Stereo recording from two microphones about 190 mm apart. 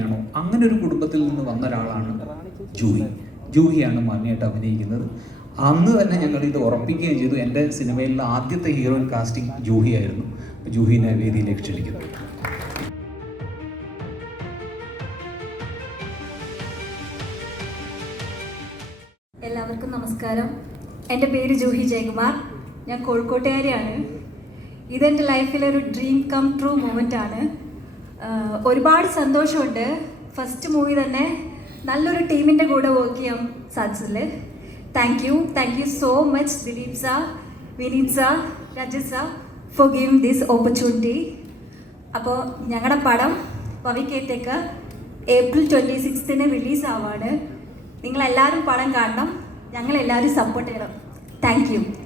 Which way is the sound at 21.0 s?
15° right (ahead or behind).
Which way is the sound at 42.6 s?
15° right (ahead or behind).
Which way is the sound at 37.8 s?
15° right (ahead or behind).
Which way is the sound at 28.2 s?
15° right (ahead or behind).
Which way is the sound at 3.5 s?
20° right (ahead or behind).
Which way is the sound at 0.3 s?
15° right (ahead or behind).